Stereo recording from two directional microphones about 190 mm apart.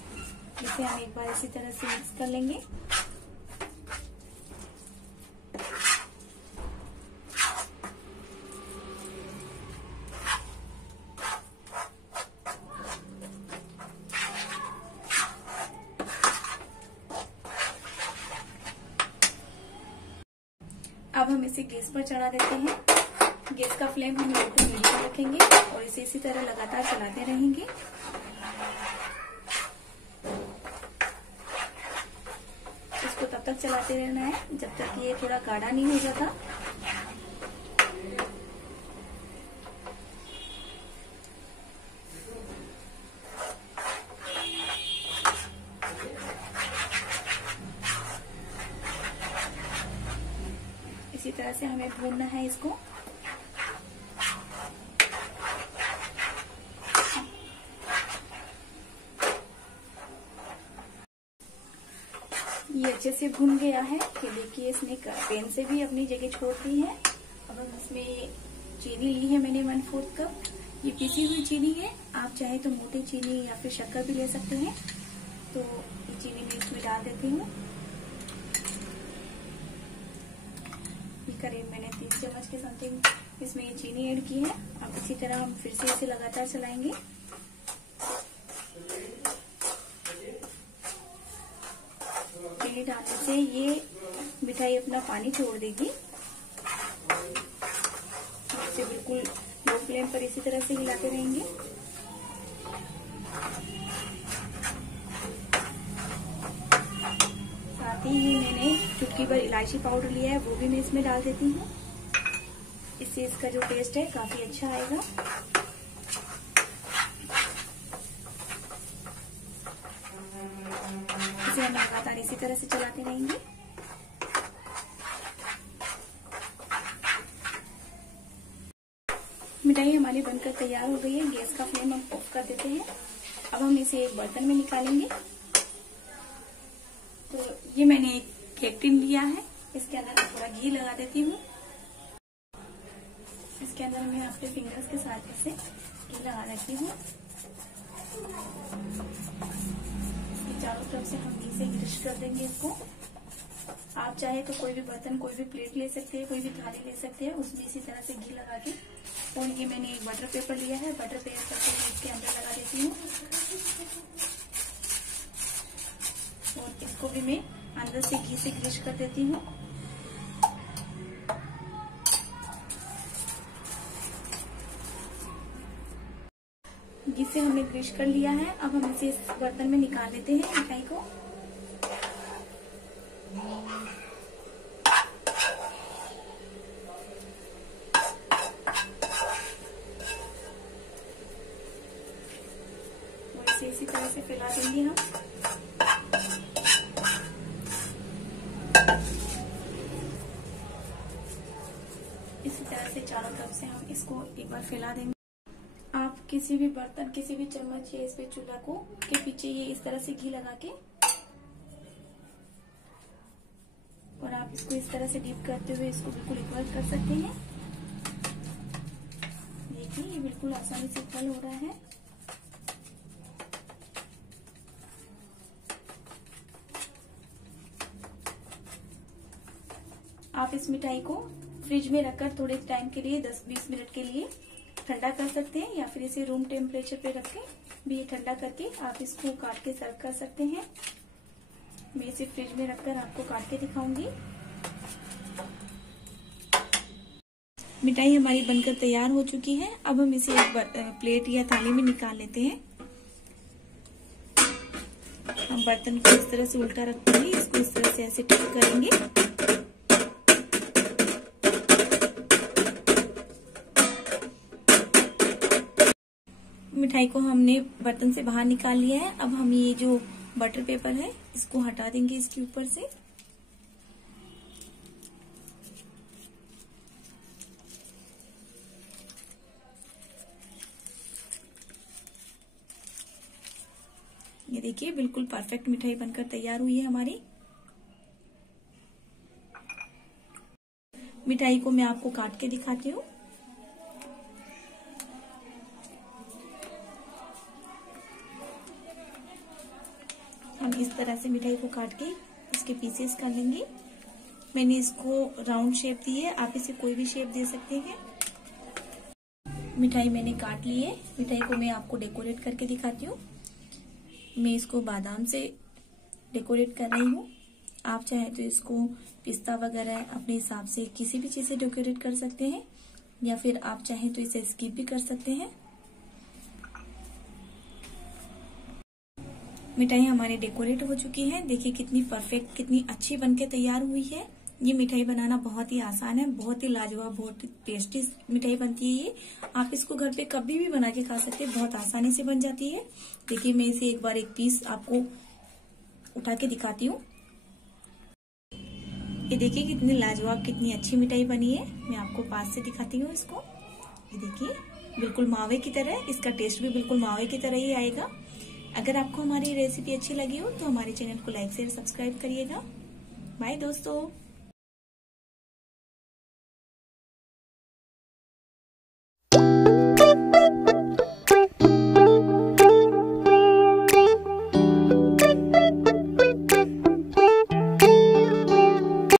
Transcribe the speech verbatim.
इसे हम एक बार इसी तरह से मिक्स कर लेंगे। अब हम इसे गैस पर चढ़ा देते हैं। गैस का फ्लेम हम लो टू मीडियम रखेंगे और इसे इसी तरह लगातार चलाते रहेंगे। इसको तब तक चलाते रहना है जब तक कि ये थोड़ा गाढ़ा नहीं हो जाता। इसी तरह से हमें भूनना है इसको। ये अच्छे से भुन गया है कि देखिए इसने पैन से भी अपनी जगह छोड़ दी है। अब हम इसमें चीनी ली है मैंने वन फोर्थ कप। ये पिसी हुई चीनी है, आप चाहे तो मोटी चीनी या फिर शक्कर भी ले सकते हैं। तो ये चीनी मैं इसमें डाल देती हूँ। करीब मैंने तीस चम्मच के समथिंग इसमें ये चीनी ऐड की है। अब इसी तरह हम फिर से इसे लगातार चलाएंगे। चीनी डालने से ये मिठाई अपना पानी छोड़ देगी। इसे बिल्कुल लो फ्लेम पर इसी तरह से हिलाते रहेंगे। साथ ही मैंने चुटकी भर इलायची पाउडर लिया है, वो भी मैं इसमें डाल देती हूँ। इससे इसका जो टेस्ट है काफी अच्छा आएगा। इसे हम लगातार इसी तरह से चलाते रहेंगे। मिठाई हमारी बनकर तैयार हो गई है। गैस का फ्लेम हम ऑफ कर देते हैं। अब हम इसे एक बर्तन में निकालेंगे। तो ये मैंने एक केक टिन लिया है, इसके अंदर थोड़ा घी लगा देती हूँ। इसके अंदर मैं अपने फिंगर्स के साथ से घी लगा देती हूँ। चारों तरफ से हम घी से ग्रिश कर देंगे इसको। आप चाहे तो कोई भी बर्तन, कोई भी प्लेट ले सकते हैं, कोई भी थाली ले सकते हैं, उसमें इसी तरह से घी लगा के। और ये मैंने एक बटर पेपर लिया है, बटर पेपर को इसके अंदर लगा देती हूँ और इसको भी मैं अंदर से घी से ग्रिश कर देती हूँ। घी से हमने ग्रिश कर लिया है। अब हम इसे इस बर्तन में निकाल लेते हैं मिठाई को। वैसे इसी तरह से फैला देंगे हम। इसी तरह से चारों तरफ से हम इसको एक बार फैला देंगे। आप किसी भी बर्तन, किसी भी चम्मच या स्पैचुला को के पीछे ये इस तरह से घी लगा के और आप इसको इस तरह से डीप करते हुए इसको बिल्कुल इक्वल कर सकते हैं। देखिए ये बिल्कुल आसानी से इक्वल हो रहा है। आप इस मिठाई को फ्रिज में रखकर थोड़े टाइम के लिए दस बीस मिनट के लिए ठंडा कर सकते हैं, या फिर इसे रूम टेम्परेचर पे रख के भी ठंडा करके आप इसको काट के सर्व कर सकते हैं। मैं इसे फ्रिज में रखकर आपको काट के दिखाऊंगी। मिठाई हमारी बनकर तैयार हो चुकी है। अब हम इसे एक प्लेट या थाली में निकाल लेते हैं। हम बर्तन को इस तरह से उल्टा रखते हैं, इसको इस तरह से ऐसे टिप करेंगे। मिठाई को हमने बर्तन से बाहर निकाल लिया है। अब हम ये जो बटर पेपर है इसको हटा देंगे इसके ऊपर से। ये देखिए बिल्कुल परफेक्ट मिठाई बनकर तैयार हुई है हमारी। मिठाई को मैं आपको काट के दिखाती हूँ। हम इस तरह से मिठाई को काट के इसके पीसेस कर लेंगे। मैंने इसको राउंड शेप दी है, आप इसे कोई भी शेप दे सकते हैं। मिठाई मैंने काट ली है। मिठाई को मैं आपको डेकोरेट करके दिखाती हूँ। मैं इसको बादाम से डेकोरेट कर रही हूँ। आप चाहे तो इसको पिस्ता वगैरह अपने हिसाब से किसी भी चीज से डेकोरेट कर सकते हैं, या फिर आप चाहे तो इसे स्किप भी कर सकते हैं। मिठाई हमारी डेकोरेट हो चुकी है। देखिए कितनी परफेक्ट, कितनी अच्छी बनके तैयार हुई है। ये मिठाई बनाना बहुत ही आसान है, बहुत ही लाजवाब, बहुत ही टेस्टी मिठाई बनती है ये। आप इसको घर पे कभी भी बना के खा सकते हैं, बहुत आसानी से बन जाती है। देखिए मैं इसे एक बार एक पीस आपको उठा के दिखाती हूँ। ये देखिए कितनी लाजवाब, कितनी अच्छी मिठाई बनी है। मैं आपको पास से दिखाती हूँ इसको। ये देखिए बिल्कुल मावे की तरह, इसका टेस्ट भी बिल्कुल मावे की तरह ही आएगा। अगर आपको हमारी रेसिपी अच्छी लगी हो तो हमारे चैनल को लाइक शेयर सब्सक्राइब करिएगा। बाय दोस्तों।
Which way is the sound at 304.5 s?
35° left (ahead or behind).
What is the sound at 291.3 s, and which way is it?
Speech, 30° left (ahead or behind).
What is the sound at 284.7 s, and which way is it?
Speech, 35° left (ahead or behind).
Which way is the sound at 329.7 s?
30° left (ahead or behind).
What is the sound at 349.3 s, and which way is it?
A woman's voice, 35° left (ahead or behind).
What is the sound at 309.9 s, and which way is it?
A woman's voice, 25° left (ahead or behind).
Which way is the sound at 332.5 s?
30° left (ahead or behind).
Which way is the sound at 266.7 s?
30° left (ahead or behind).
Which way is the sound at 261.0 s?
5° right (ahead or behind).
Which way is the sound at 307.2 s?
30° left (ahead or behind).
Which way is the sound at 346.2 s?
30° left (ahead or behind).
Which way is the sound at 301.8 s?
35° left (ahead or behind).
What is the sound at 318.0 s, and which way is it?
A woman's voice, 30° left (ahead or behind).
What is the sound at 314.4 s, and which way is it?
A woman's voice, 25° left (ahead or behind).